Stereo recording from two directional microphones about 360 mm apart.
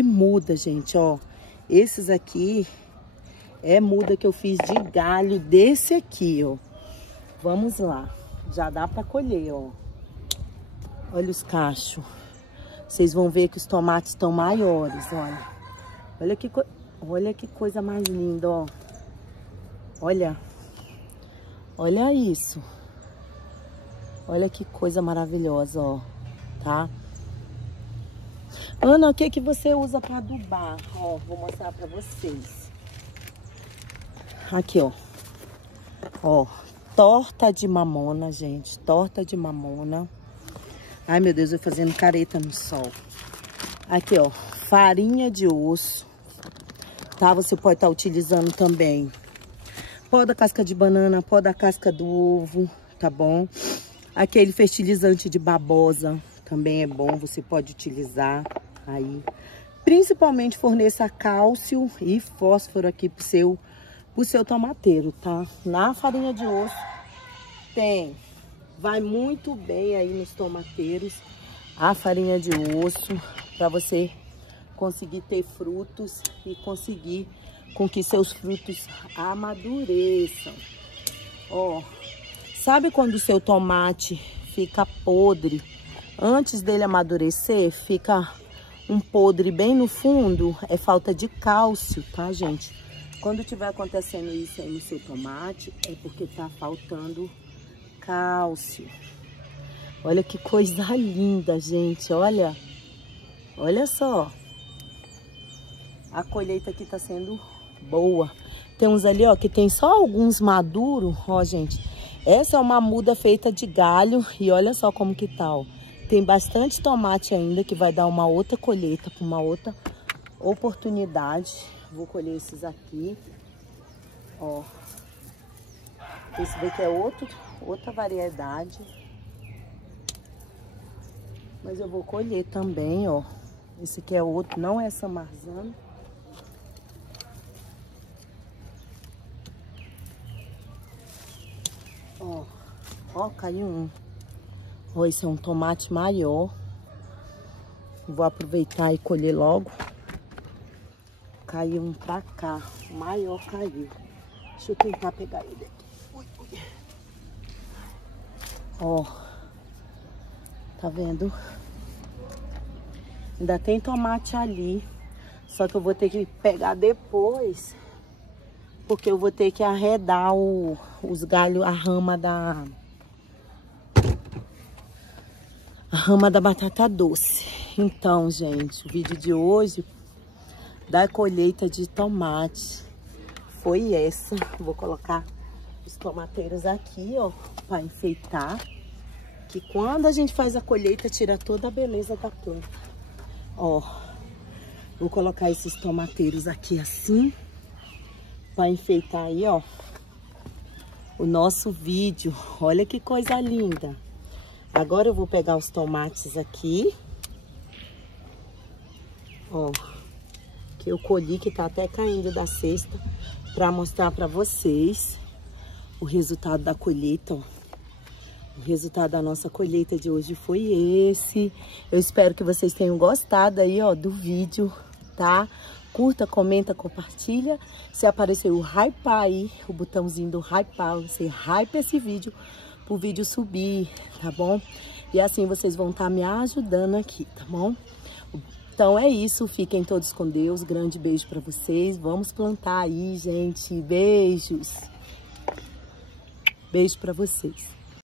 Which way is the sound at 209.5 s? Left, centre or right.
Centre.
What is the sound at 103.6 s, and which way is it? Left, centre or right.
Speech, centre.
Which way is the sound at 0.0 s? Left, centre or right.
Left.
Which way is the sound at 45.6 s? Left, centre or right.
Left.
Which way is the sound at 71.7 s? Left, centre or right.
Centre.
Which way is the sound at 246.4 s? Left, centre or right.
Centre.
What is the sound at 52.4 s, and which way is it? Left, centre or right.
Speech, left.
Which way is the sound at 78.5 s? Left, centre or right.
Right.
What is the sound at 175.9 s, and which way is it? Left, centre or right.
Speech, centre.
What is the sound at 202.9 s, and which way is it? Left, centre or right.
Speech, centre.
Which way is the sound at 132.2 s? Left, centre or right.
Centre.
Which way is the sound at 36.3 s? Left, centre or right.
Centre.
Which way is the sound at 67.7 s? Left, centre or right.
Centre.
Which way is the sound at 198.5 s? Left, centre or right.
Centre.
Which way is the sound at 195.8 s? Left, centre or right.
Left.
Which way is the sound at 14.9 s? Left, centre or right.
Centre.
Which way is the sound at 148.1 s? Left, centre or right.
Centre.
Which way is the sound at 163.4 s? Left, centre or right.
Centre.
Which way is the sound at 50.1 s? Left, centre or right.
Left.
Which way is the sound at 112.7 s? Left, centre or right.
Centre.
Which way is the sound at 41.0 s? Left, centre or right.
Left.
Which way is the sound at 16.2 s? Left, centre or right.
Centre.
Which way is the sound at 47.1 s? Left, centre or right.
Left.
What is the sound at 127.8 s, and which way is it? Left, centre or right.
Speech, centre.